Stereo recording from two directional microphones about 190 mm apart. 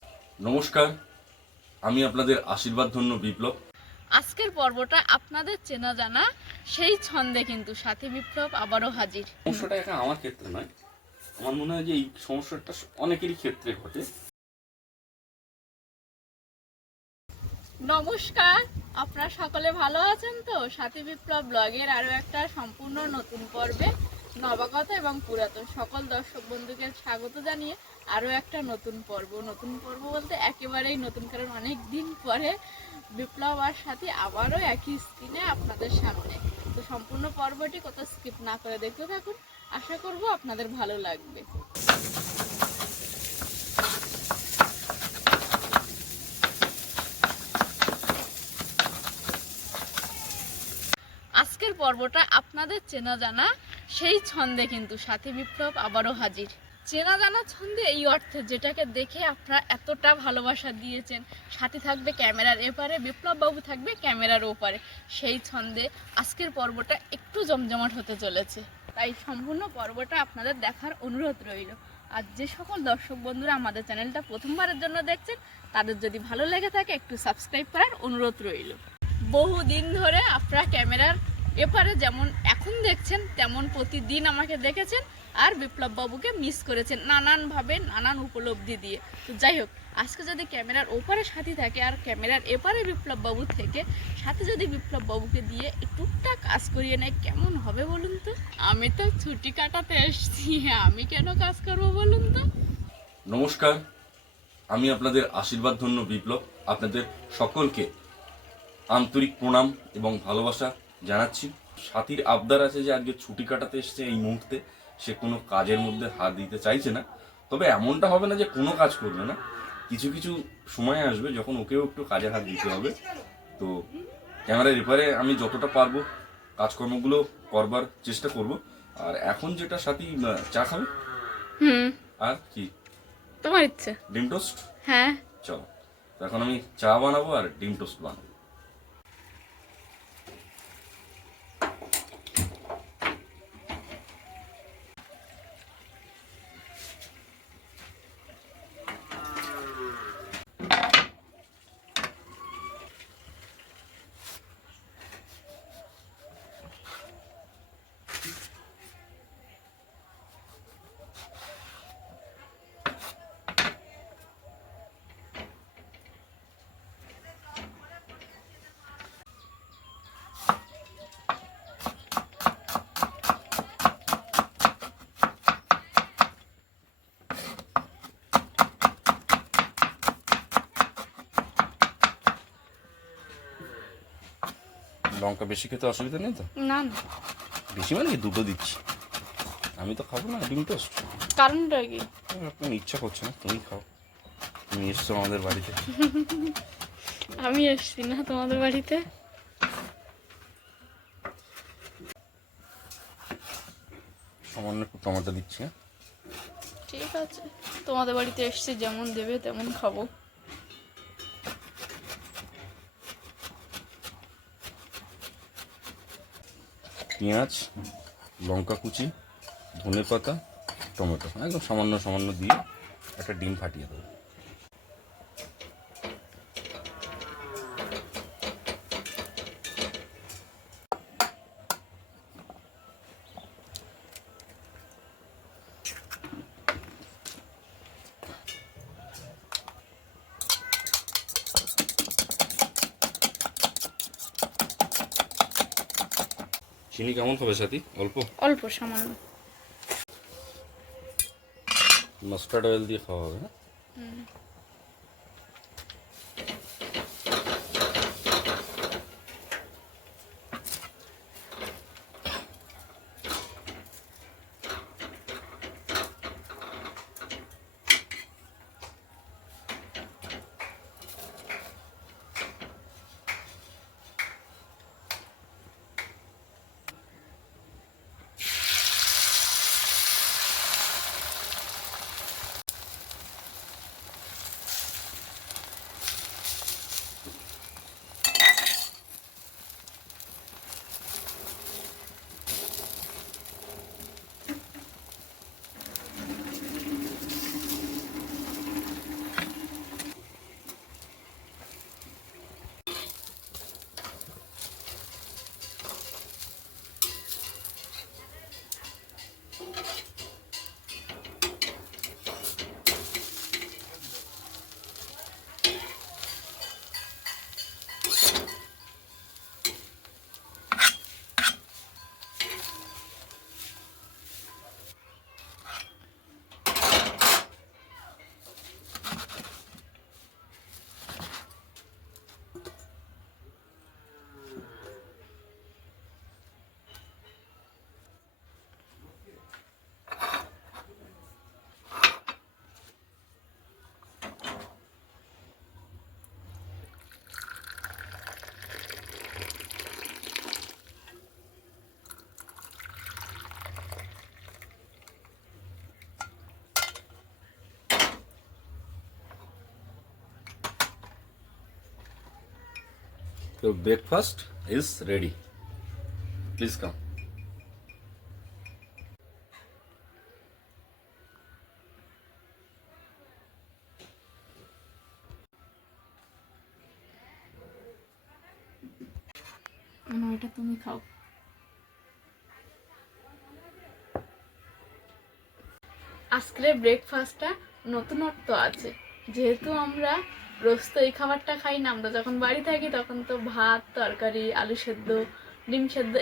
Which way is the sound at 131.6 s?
Centre (ahead or behind).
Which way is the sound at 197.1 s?
5° right (ahead or behind).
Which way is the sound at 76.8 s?
5° right (ahead or behind).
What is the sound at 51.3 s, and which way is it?
Speech, 25° right (ahead or behind).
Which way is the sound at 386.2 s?
25° right (ahead or behind).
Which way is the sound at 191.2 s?
5° left (ahead or behind).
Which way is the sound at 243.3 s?
25° right (ahead or behind).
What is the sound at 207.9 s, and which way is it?
Speech, centre (ahead or behind).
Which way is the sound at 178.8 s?
15° right (ahead or behind).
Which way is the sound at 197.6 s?
5° right (ahead or behind).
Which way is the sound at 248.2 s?
5° right (ahead or behind).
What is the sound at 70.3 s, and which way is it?
Speech, 25° right (ahead or behind).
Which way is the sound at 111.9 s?
Centre (ahead or behind).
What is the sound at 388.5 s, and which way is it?
A woman's voice, 25° right (ahead or behind).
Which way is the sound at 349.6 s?
5° right (ahead or behind).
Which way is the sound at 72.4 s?
25° right (ahead or behind).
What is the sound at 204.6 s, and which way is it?
Speech, 15° left (ahead or behind).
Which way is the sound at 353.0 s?
5° right (ahead or behind).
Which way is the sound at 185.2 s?
5° right (ahead or behind).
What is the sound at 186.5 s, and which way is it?
Speech, 5° left (ahead or behind).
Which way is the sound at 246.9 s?
60° right (ahead or behind).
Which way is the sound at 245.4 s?
15° right (ahead or behind).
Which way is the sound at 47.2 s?
10° left (ahead or behind).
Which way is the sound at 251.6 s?
5° left (ahead or behind).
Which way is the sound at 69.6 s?
25° right (ahead or behind).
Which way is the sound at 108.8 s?
5° right (ahead or behind).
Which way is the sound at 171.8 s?
Centre (ahead or behind).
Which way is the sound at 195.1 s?
10° left (ahead or behind).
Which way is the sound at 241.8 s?
35° right (ahead or behind).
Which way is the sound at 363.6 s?
25° left (ahead or behind).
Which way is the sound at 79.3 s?
35° right (ahead or behind).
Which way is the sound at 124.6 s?
Centre (ahead or behind).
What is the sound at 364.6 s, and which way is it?
Speech, centre (ahead or behind).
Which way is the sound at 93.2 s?
35° right (ahead or behind).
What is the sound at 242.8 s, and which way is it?
Typewriter, 10° right (ahead or behind).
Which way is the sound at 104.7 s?
Centre (ahead or behind).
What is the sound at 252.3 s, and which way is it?
Speech, 25° left (ahead or behind).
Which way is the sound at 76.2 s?
25° right (ahead or behind).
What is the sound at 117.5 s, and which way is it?
A man's voice, 5° right (ahead or behind).